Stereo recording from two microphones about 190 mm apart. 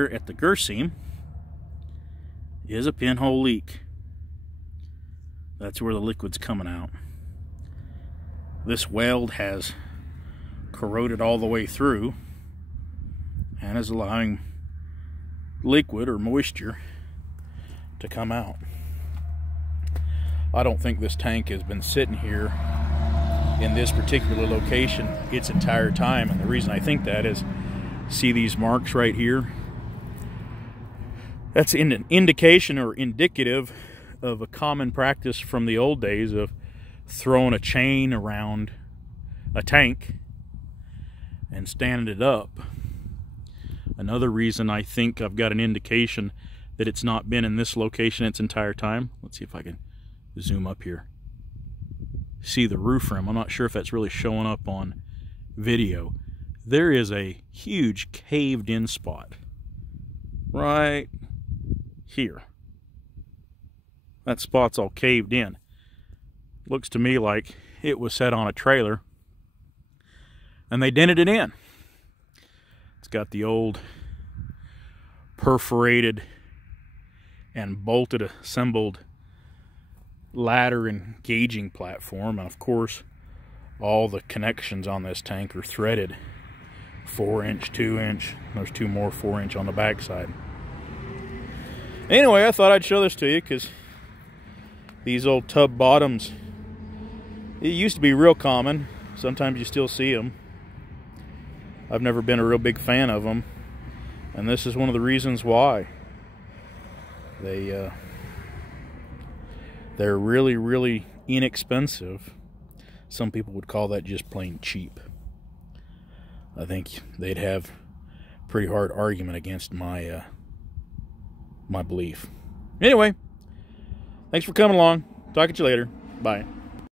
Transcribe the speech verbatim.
At the Gerseam is a pinhole leak. That's where the liquid's coming out. This weld has corroded all the way through and is allowing liquid or moisture to come out. I don't think this tank has been sitting here in this particular location its entire time, and the reason I think that is, see these marks right here? That's an indication or indicative of a common practice from the old days of throwing a chain around a tank and standing it up. Another reason I think I've got an indication that it's not been in this location its entire time. Let's see if I can zoom up here. See the roof rim. I'm not sure if that's really showing up on video. There is a huge caved in spot right here. That spot's all caved in. Looks to me like it was set on a trailer and they dented it in. It's got the old perforated and bolted assembled ladder and gauging platform, and of course all the connections on this tank are threaded four inch, two inch. There's two more four inch on the back side. Anyway, I thought I'd show this to you because these old tub bottoms, it used to be real common. Sometimes you still see them. I've never been a real big fan of them, and this is one of the reasons why. They uh, they're really, really inexpensive. Some people would call that just plain cheap. I think they'd have a pretty hard argument against my uh, my belief. Anyway, thanks for coming along. Talk to you later. Bye.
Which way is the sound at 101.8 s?
5° left (ahead or behind).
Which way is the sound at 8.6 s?
Centre (ahead or behind).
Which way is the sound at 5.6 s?
Centre (ahead or behind).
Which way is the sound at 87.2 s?
5° left (ahead or behind).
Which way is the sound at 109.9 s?
5° left (ahead or behind).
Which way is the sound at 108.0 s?
55° left (ahead or behind).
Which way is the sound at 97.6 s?
5° left (ahead or behind).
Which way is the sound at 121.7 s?
Centre (ahead or behind).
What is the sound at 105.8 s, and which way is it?
Vehicle, 65° left (ahead or behind).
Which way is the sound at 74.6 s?
Centre (ahead or behind).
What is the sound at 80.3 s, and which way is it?
Speech, 5° right (ahead or behind).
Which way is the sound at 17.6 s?
5° left (ahead or behind).